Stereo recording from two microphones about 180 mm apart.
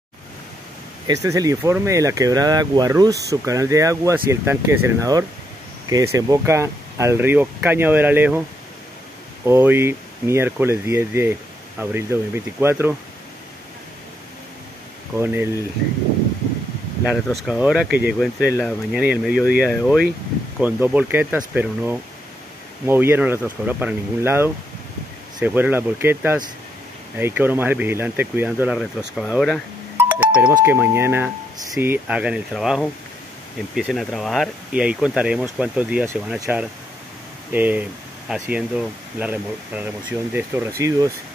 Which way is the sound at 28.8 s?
5° left (ahead or behind).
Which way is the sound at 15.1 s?
10° right (ahead or behind).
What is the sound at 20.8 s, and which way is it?
Speech, 10° right (ahead or behind).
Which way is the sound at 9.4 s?
10° right (ahead or behind).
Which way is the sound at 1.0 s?
20° right (ahead or behind).